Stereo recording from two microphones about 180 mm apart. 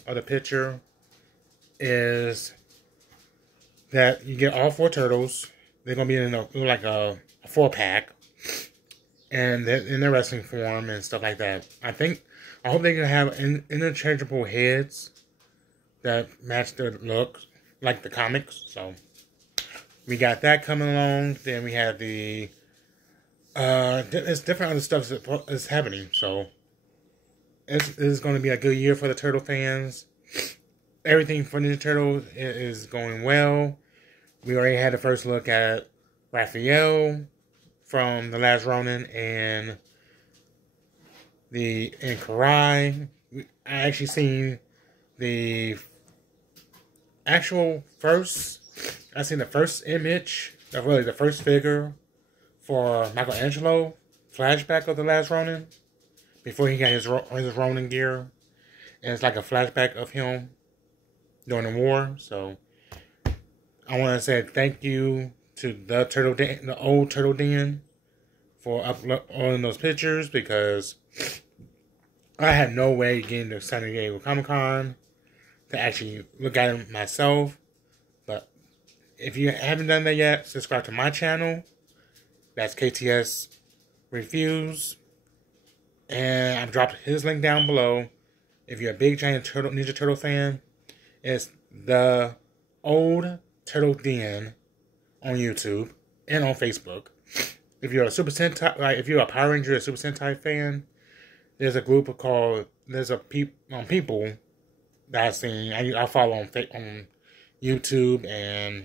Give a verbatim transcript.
of the picture is that you get all four turtles. They're going to be in a, like a, a four-pack. And they're in their wrestling form and stuff like that. I think, I hope they can have in, interchangeable heads that match their look, like the comics. So, we got that coming along. Then we have the, uh, it's different other stuff that is happening. So, it's, it's going to be a good year for the Turtle fans. Everything for Ninja Turtles is going well. We already had the first look at Raphael from The Last Ronin and the and Karai. I actually seen the actual first. I seen the first image, really the first figure for Michelangelo flashback of The Last Ronin before he got his his Ronin gear, and it's like a flashback of him during the war. So I want to say thank you to the Turtle Den, the old Turtle Den, for uploading those pictures, because I had no way getting to San Diego Comic-Con to actually look at them myself. But if you haven't done that yet, subscribe to my channel. That's K T S Reviews, and I've dropped his link down below. If you're a big giant Turtle Ninja Turtle fan, it's the old Turtle Den on YouTube and on Facebook. If you're a Super Sentai, like if you're a Power Ranger or Super Sentai fan, there's a group called there's a peop, um, people that I've seen. I, I follow on on YouTube and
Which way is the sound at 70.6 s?
15° left (ahead or behind).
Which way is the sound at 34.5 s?
55° right (ahead or behind).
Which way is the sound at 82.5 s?
15° left (ahead or behind).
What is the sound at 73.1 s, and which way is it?
Speech, 60° right (ahead or behind).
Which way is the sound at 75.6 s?
55° right (ahead or behind).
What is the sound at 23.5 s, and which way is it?
Speech, 15° left (ahead or behind).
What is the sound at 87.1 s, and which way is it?
Speech, 15° left (ahead or behind).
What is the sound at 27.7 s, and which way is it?
Speech, 15° left (ahead or behind).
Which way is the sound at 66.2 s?
55° right (ahead or behind).